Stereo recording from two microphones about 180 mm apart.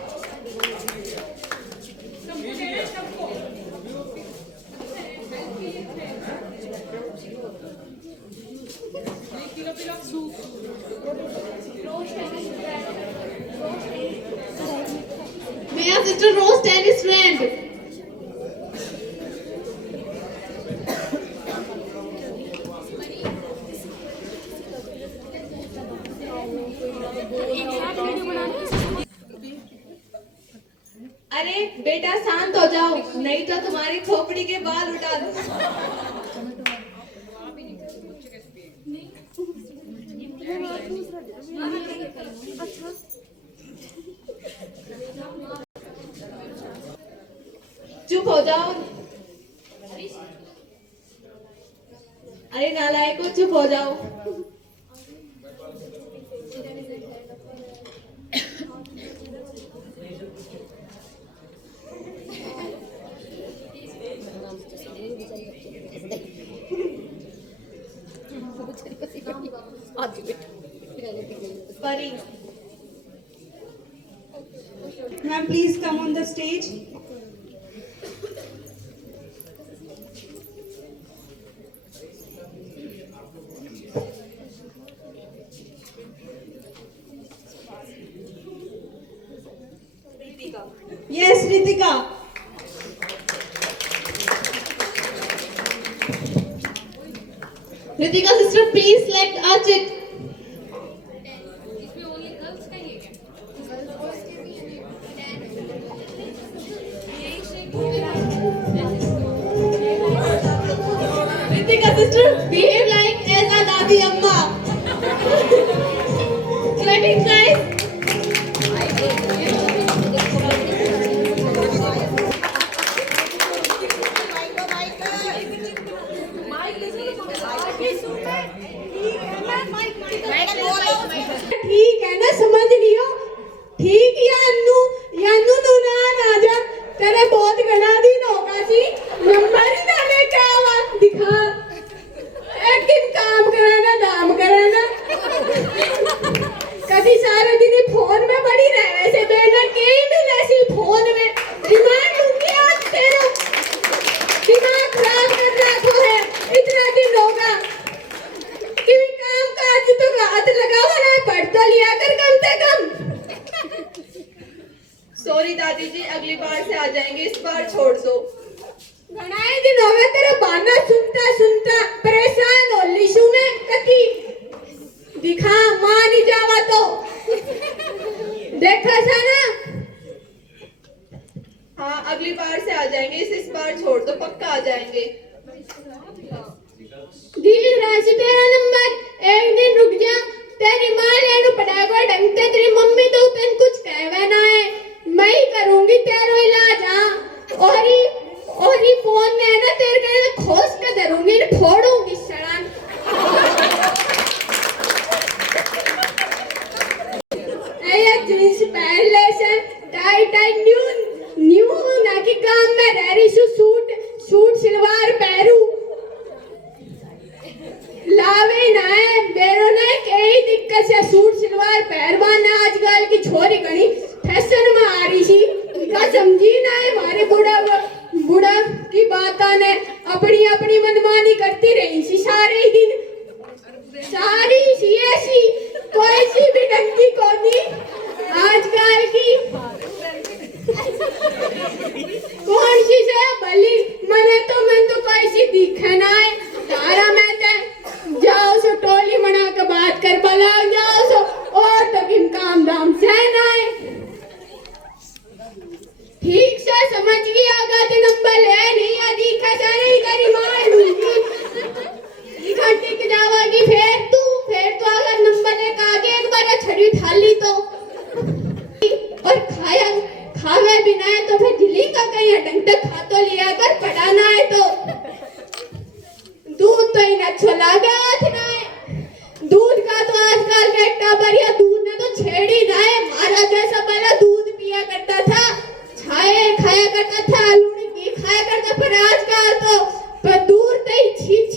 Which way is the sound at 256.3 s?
60° right (ahead or behind).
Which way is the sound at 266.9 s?
45° right (ahead or behind).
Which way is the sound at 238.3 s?
55° right (ahead or behind).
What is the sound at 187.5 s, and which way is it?
A woman's voice, 50° right (ahead or behind).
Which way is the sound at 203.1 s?
60° left (ahead or behind).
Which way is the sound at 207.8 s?
55° right (ahead or behind).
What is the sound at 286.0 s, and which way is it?
Child singing, 50° right (ahead or behind).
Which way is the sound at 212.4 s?
55° right (ahead or behind).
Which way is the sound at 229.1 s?
55° right (ahead or behind).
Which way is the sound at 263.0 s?
45° right (ahead or behind).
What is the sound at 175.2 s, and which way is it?
Female singing, 60° right (ahead or behind).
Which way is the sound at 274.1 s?
45° right (ahead or behind).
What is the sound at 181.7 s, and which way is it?
A child's voice, 55° right (ahead or behind).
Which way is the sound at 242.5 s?
50° right (ahead or behind).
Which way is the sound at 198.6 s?
55° right (ahead or behind).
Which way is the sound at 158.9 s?
55° right (ahead or behind).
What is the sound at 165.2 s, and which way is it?
Speech, 55° right (ahead or behind).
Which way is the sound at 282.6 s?
45° right (ahead or behind).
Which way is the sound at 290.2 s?
45° right (ahead or behind).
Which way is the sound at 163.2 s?
55° left (ahead or behind).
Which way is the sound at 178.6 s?
55° right (ahead or behind).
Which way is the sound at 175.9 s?
55° right (ahead or behind).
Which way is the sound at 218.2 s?
55° right (ahead or behind).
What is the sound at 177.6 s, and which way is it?
Laughter, 60° left (ahead or behind).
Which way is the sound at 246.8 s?
60° right (ahead or behind).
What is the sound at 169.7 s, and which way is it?
Speech, 55° right (ahead or behind).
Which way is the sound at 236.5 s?
55° right (ahead or behind).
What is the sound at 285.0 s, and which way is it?
Music, 45° right (ahead or behind).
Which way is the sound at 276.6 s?
45° right (ahead or behind).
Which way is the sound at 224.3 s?
55° right (ahead or behind).